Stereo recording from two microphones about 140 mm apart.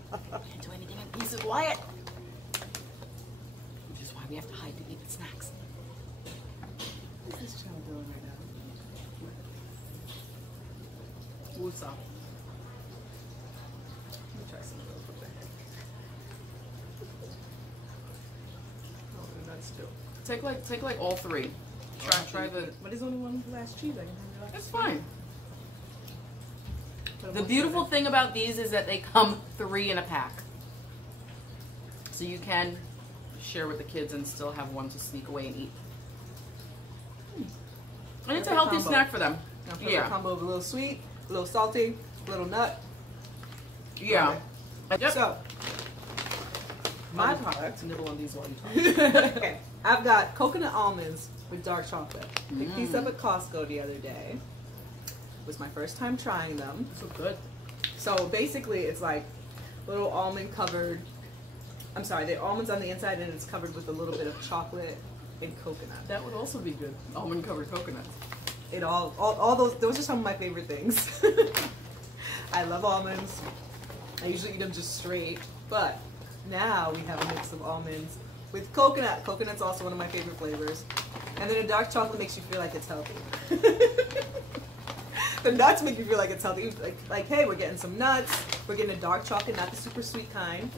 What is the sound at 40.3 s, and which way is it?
Speech, 25° right (ahead or behind).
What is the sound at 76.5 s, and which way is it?
Speech, 25° right (ahead or behind).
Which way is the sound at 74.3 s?
30° right (ahead or behind).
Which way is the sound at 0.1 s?
25° right (ahead or behind).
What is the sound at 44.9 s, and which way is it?
A woman's voice, 15° left (ahead or behind).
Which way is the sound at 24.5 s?
15° left (ahead or behind).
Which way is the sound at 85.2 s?
25° right (ahead or behind).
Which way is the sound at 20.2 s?
15° left (ahead or behind).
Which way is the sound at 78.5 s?
25° right (ahead or behind).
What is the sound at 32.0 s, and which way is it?
A woman's voice, 15° left (ahead or behind).